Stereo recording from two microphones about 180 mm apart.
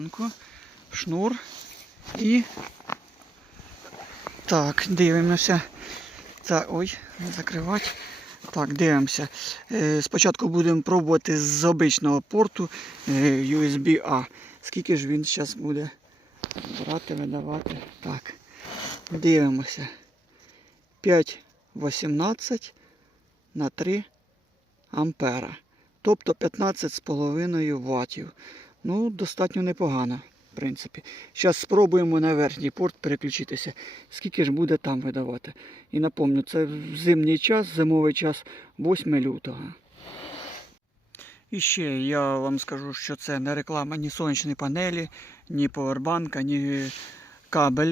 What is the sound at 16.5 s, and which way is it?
Speech, 40° right (ahead or behind).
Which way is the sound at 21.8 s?
25° right (ahead or behind).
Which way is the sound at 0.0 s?
Centre (ahead or behind).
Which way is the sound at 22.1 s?
15° right (ahead or behind).